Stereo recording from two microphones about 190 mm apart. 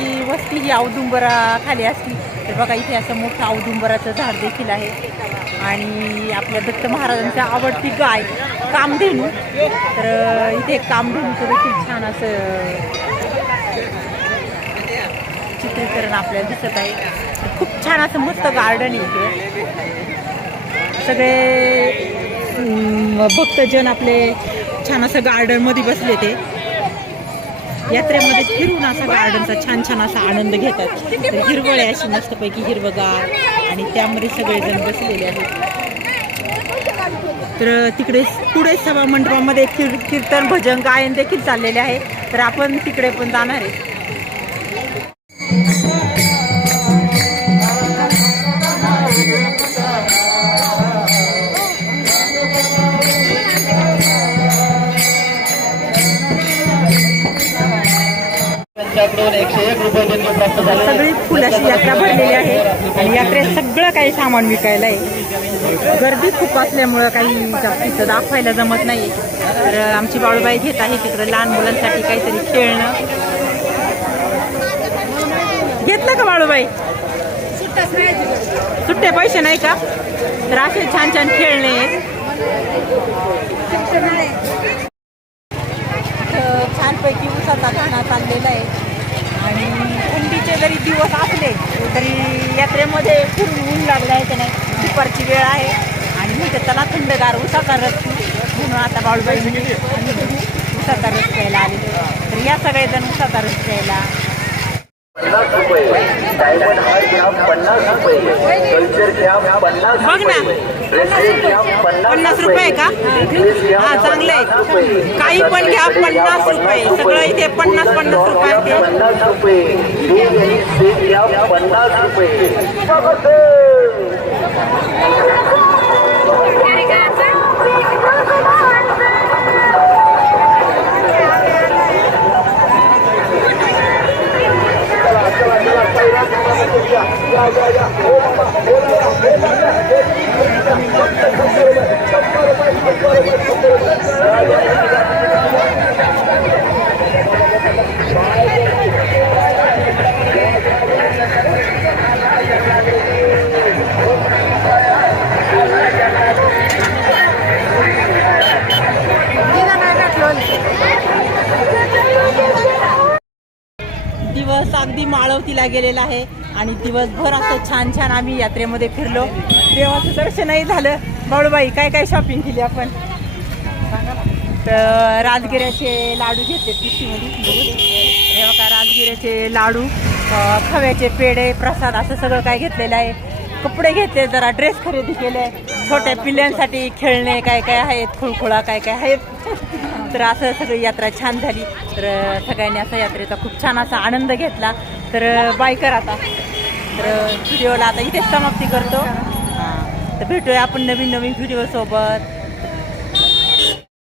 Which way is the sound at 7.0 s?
10° right (ahead or behind).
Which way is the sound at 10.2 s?
15° right (ahead or behind).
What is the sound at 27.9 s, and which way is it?
Speech, 50° right (ahead or behind).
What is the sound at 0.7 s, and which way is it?
Speech, 5° right (ahead or behind).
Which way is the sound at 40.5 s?
Centre (ahead or behind).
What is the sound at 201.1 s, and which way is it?
Speech, 15° right (ahead or behind).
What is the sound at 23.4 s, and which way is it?
Speech, 40° right (ahead or behind).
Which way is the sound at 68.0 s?
10° left (ahead or behind).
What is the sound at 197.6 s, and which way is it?
Speech, 15° right (ahead or behind).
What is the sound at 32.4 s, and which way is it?
Speech, 30° right (ahead or behind).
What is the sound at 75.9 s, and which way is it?
A woman's voice, 10° left (ahead or behind).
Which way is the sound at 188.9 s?
10° right (ahead or behind).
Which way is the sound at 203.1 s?
65° left (ahead or behind).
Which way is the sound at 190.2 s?
5° right (ahead or behind).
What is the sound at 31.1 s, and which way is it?
Speech, 50° left (ahead or behind).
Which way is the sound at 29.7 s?
50° right (ahead or behind).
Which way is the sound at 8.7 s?
5° right (ahead or behind).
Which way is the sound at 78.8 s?
5° left (ahead or behind).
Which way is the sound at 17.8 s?
5° right (ahead or behind).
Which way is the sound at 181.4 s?
10° right (ahead or behind).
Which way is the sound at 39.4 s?
35° right (ahead or behind).